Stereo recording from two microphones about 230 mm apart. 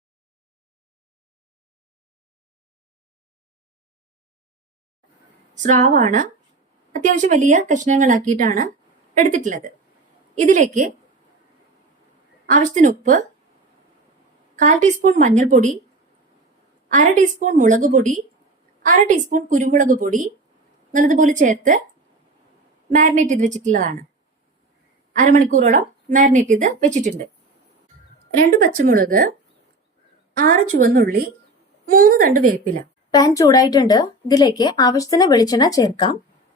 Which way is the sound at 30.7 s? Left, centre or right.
Right.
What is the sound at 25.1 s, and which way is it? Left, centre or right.
Speech, right.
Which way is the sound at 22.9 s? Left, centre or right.
Right.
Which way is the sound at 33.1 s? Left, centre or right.
Centre.